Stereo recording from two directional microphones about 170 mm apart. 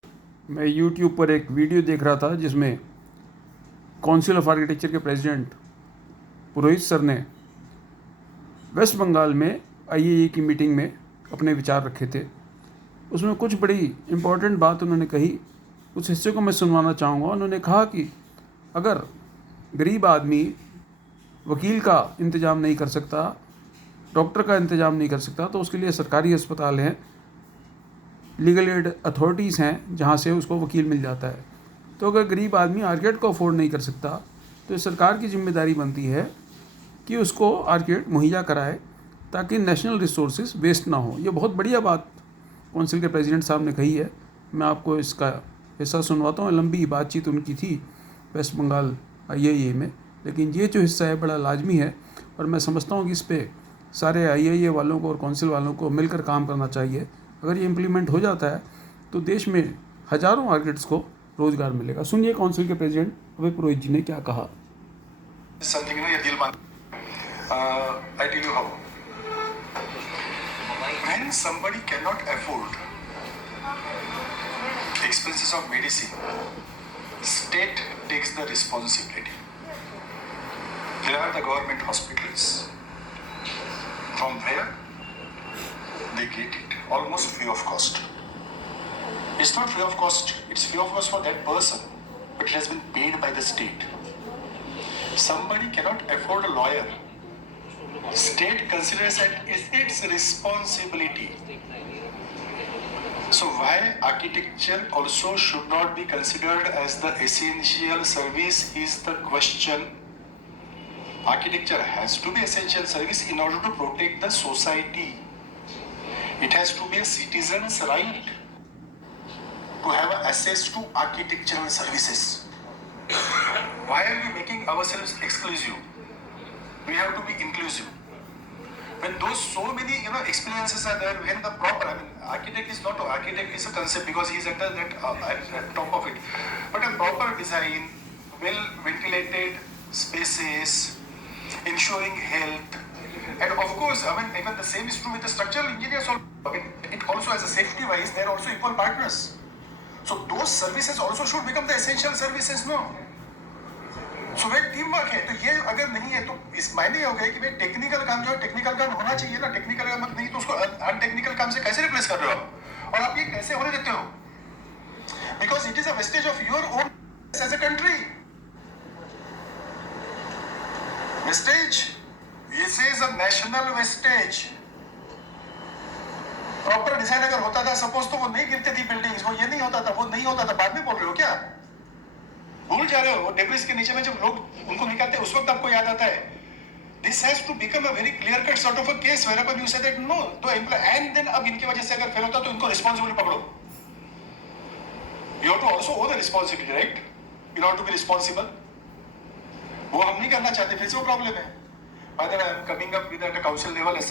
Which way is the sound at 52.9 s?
15° right (ahead or behind).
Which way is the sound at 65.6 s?
Centre (ahead or behind).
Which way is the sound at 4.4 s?
15° right (ahead or behind).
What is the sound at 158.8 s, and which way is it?
A woman's voice, 20° left (ahead or behind).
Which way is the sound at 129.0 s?
Centre (ahead or behind).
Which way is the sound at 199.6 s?
40° left (ahead or behind).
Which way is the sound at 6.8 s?
10° right (ahead or behind).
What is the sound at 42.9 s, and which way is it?
A man's voice, 10° right (ahead or behind).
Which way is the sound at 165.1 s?
20° left (ahead or behind).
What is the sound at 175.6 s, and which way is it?
A man's voice, 20° left (ahead or behind).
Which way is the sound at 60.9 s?
15° right (ahead or behind).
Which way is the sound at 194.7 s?
40° left (ahead or behind).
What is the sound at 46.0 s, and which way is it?
Speech, 10° right (ahead or behind).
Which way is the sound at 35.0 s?
15° right (ahead or behind).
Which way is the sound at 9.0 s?
10° right (ahead or behind).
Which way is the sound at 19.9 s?
10° right (ahead or behind).